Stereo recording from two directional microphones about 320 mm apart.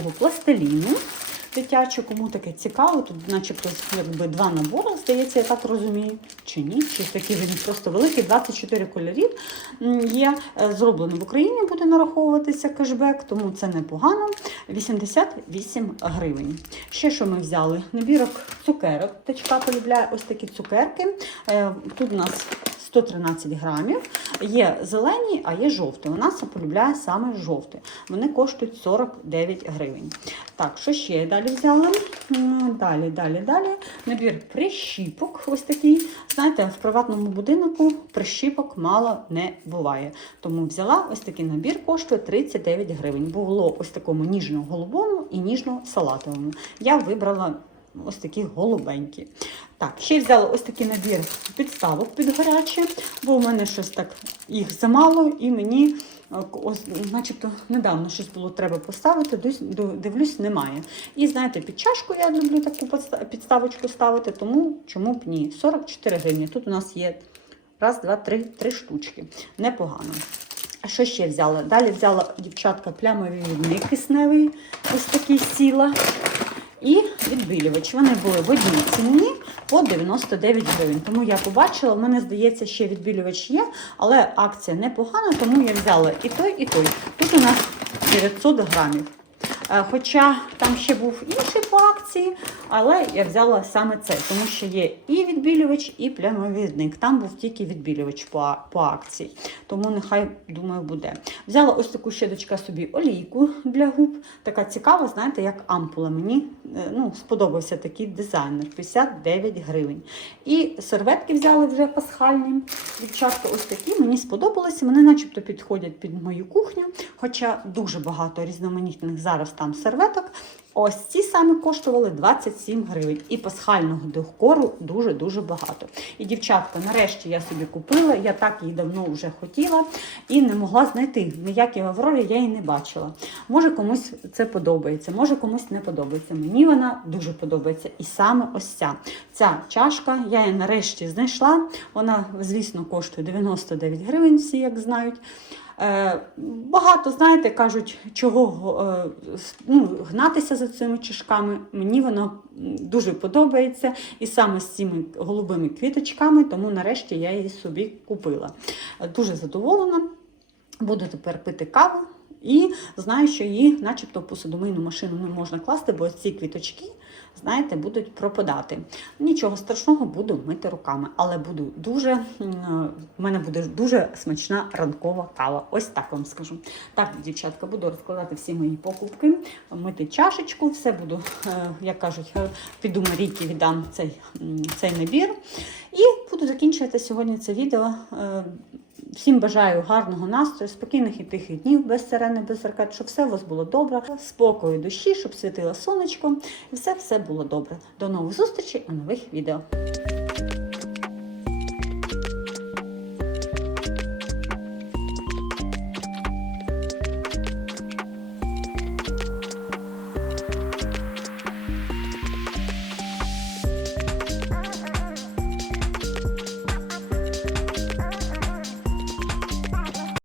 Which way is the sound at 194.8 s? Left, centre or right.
Centre.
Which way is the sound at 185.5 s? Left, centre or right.
Centre.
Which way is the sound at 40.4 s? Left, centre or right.
Centre.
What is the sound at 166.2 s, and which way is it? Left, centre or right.
Speech, right.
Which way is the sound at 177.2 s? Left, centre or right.
Right.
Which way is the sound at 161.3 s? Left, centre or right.
Centre.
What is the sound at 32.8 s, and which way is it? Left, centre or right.
Speech, centre.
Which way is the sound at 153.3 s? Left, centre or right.
Right.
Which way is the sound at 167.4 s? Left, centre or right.
Centre.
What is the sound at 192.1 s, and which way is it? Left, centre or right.
A woman's voice, centre.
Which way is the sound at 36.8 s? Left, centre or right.
Centre.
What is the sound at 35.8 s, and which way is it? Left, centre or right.
Speech, right.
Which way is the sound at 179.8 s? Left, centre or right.
Centre.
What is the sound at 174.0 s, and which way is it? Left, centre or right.
Speech, centre.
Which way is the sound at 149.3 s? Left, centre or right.
Centre.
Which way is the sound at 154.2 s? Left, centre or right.
Centre.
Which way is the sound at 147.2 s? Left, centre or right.
Centre.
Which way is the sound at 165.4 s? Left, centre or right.
Centre.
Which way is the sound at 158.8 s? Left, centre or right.
Centre.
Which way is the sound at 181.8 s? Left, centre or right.
Right.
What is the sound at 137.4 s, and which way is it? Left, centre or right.
A woman's voice, centre.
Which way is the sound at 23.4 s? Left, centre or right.
Centre.